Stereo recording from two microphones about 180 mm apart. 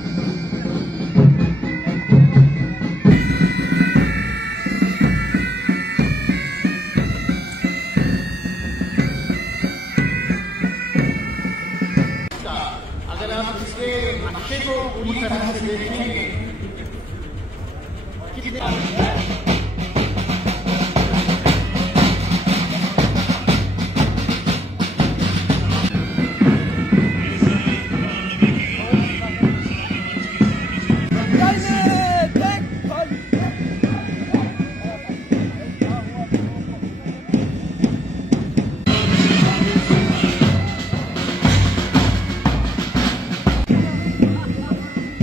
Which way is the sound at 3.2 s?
60° right (ahead or behind).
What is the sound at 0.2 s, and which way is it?
Music, 15° left (ahead or behind).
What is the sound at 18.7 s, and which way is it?
Music, 40° right (ahead or behind).